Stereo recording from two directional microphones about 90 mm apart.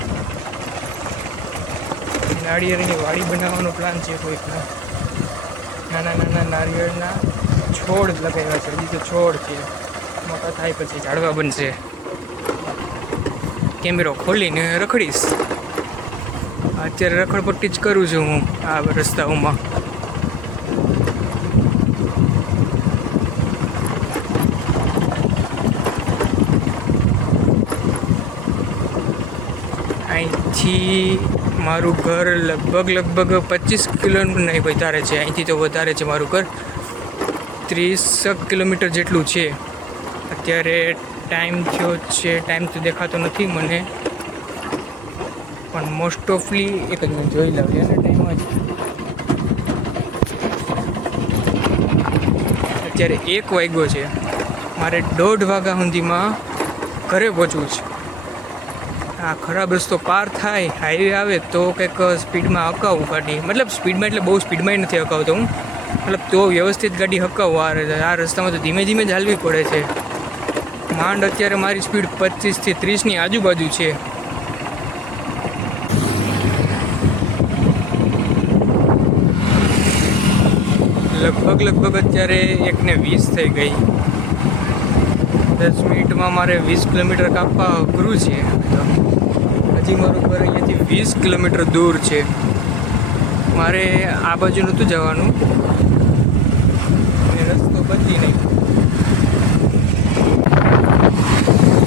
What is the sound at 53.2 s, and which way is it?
Speech, centre (ahead or behind).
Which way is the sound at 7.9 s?
30° right (ahead or behind).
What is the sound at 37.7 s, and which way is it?
Speech, 10° left (ahead or behind).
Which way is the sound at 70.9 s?
5° left (ahead or behind).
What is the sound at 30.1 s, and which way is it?
Vehicle, 5° left (ahead or behind).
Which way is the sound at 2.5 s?
30° right (ahead or behind).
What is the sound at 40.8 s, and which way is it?
Speech, centre (ahead or behind).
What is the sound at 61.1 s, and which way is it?
Speech, centre (ahead or behind).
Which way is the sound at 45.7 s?
5° left (ahead or behind).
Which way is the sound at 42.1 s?
15° left (ahead or behind).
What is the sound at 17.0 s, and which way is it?
Speech, 5° left (ahead or behind).